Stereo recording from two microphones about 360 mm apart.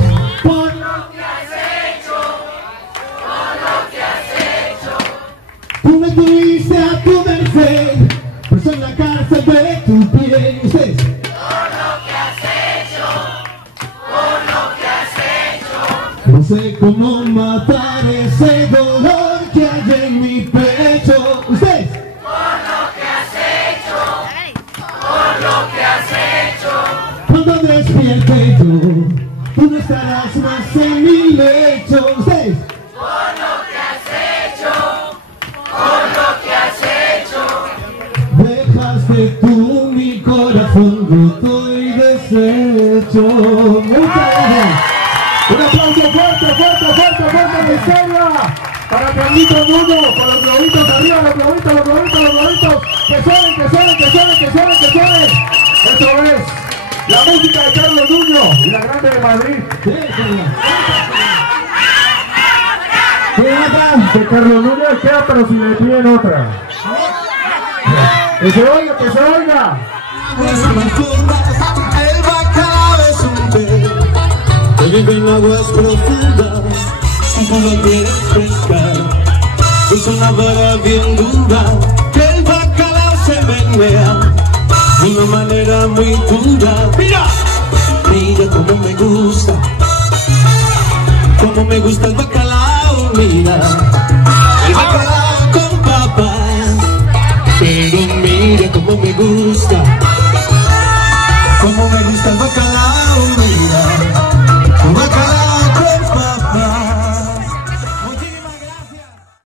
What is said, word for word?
Por lo que has hecho, por lo que has hecho. Tú me tuviste a tu merced, preso en la cárcel de tu piel. Ustedes. Por lo que has hecho, por lo que has hecho. No sé cómo matar ese dolor que hay en mi pecho. Ustedes. Por lo que has hecho, por lo que has hecho. Cuando despierte yo, tú no estarás más en mi lecho. Ustedes. Por lo que has hecho, por lo que has hecho. Dejaste tú mi corazón roto y deshecho. Muchas gracias. Un aplauso fuerte, fuerte, fuerte, fuerte de historia para Carlitos Nuno, con los globitos arriba, los globitos, los globitos, los globitos. Que suenen, que suenen, que suenen, que suenen, que suenen. Eso es la música de Carlos Nuno y la Grande de Madrid. Sí, sí. Que Carlos Nuno queda, pero si le piden otra. Que se oiga, que se oiga. El bacalao es un pez que vive en aguas profundas. Si tú lo quieres pescar, es una vara bien dura. Que el bacalao se menea de una manera muy dura. Mira, mira como me gusta, como me gusta el bacalao. Mira, el bacalao con papa, pero mira como me gusta, como me gusta el bacalao. Mira, el bacalao con papa.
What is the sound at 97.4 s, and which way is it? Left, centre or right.
Music, right.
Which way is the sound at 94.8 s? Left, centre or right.
Centre.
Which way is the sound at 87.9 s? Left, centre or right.
Centre.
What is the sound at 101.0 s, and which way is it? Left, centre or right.
Music, centre.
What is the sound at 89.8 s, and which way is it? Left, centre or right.
Music, centre.